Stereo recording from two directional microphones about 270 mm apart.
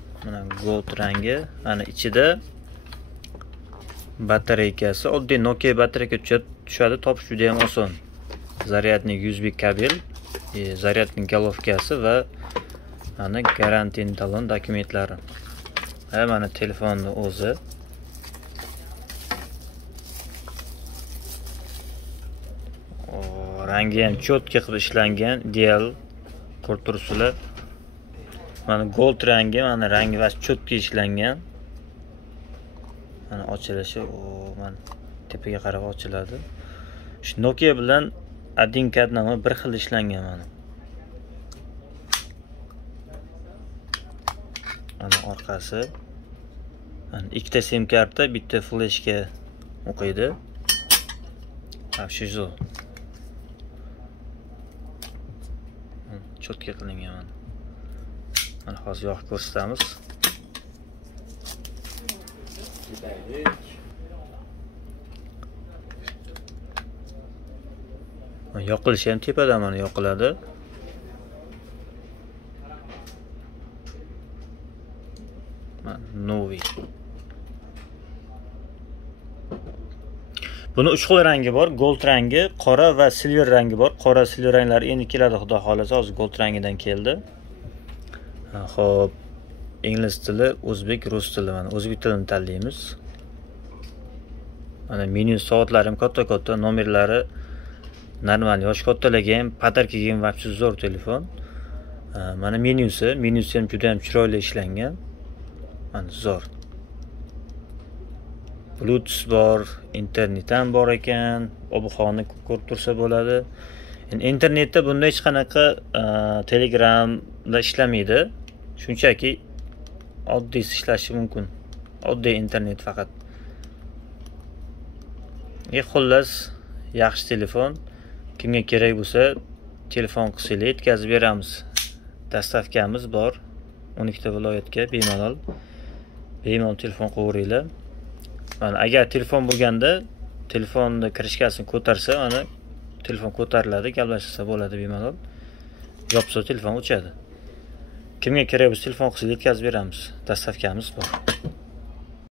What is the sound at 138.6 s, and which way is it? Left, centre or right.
Cutlery, centre.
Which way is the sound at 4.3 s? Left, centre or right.
Centre.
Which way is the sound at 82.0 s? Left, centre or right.
Left.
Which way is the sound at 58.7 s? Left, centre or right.
Centre.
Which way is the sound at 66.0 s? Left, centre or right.
Centre.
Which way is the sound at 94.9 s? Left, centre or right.
Centre.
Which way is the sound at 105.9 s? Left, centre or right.
Centre.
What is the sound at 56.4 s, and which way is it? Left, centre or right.
Speech, centre.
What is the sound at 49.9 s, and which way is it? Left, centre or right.
Speech, centre.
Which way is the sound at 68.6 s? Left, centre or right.
Centre.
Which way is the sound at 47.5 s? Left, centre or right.
Left.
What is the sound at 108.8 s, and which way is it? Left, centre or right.
Speech, centre.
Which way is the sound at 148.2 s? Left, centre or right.
Centre.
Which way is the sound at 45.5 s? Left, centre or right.
Left.